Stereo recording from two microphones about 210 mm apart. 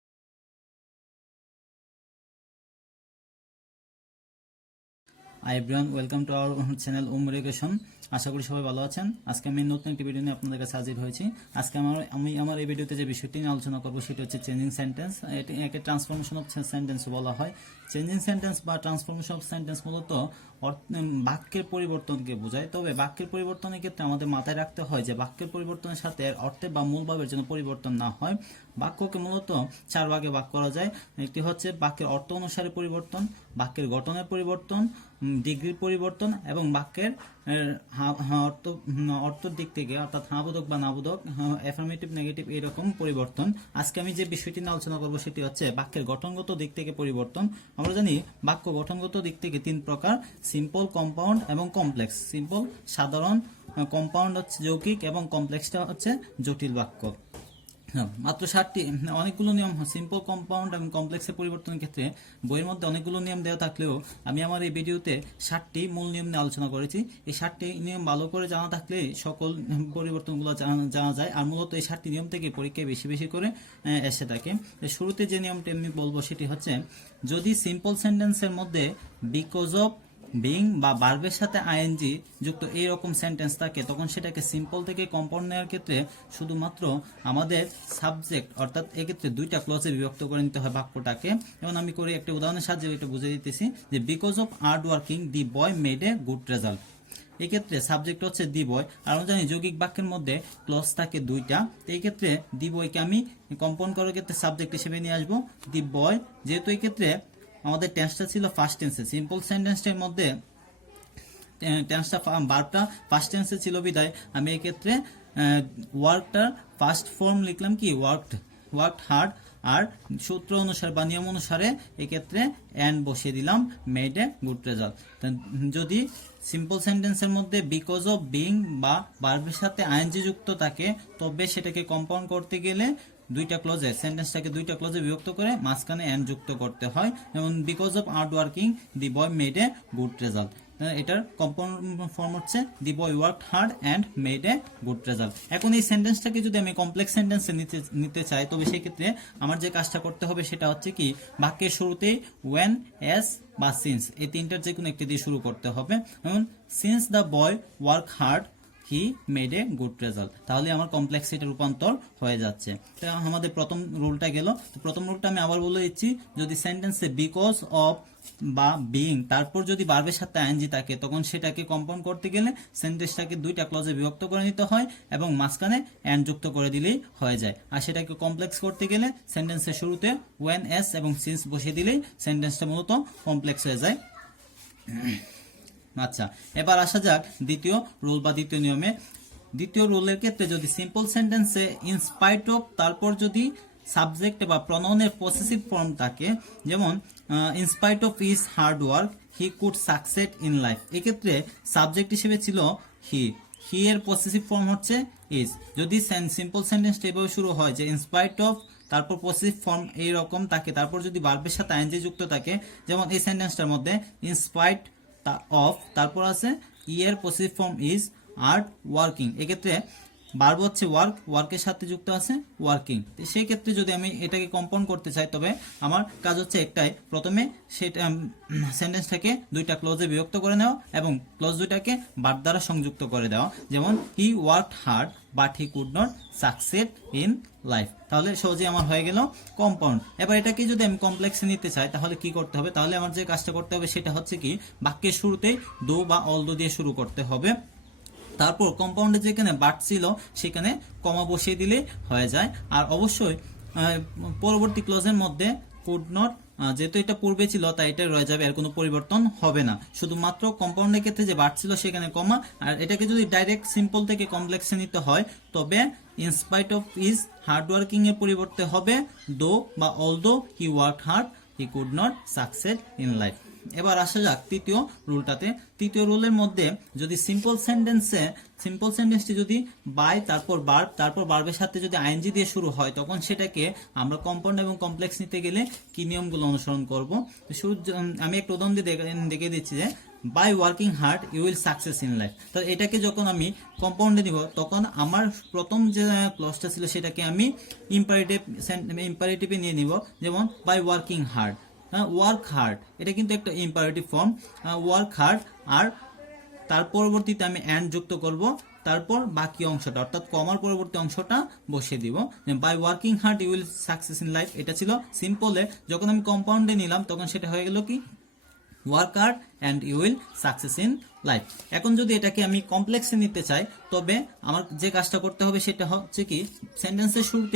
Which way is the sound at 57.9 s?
45° right (ahead or behind).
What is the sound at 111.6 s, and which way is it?
Speech, 50° right (ahead or behind).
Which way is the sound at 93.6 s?
50° right (ahead or behind).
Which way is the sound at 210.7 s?
50° right (ahead or behind).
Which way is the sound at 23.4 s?
50° right (ahead or behind).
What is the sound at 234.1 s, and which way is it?
Speech, 50° right (ahead or behind).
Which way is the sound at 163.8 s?
50° right (ahead or behind).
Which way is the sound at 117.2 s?
50° right (ahead or behind).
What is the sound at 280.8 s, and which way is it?
Speech, 45° right (ahead or behind).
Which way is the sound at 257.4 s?
50° right (ahead or behind).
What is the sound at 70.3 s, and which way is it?
Speech, 45° right (ahead or behind).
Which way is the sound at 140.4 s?
50° right (ahead or behind).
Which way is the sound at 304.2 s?
50° right (ahead or behind).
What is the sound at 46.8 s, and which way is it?
Speech, 35° right (ahead or behind).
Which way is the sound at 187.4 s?
45° right (ahead or behind).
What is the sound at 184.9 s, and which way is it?
Speech, 50° right (ahead or behind).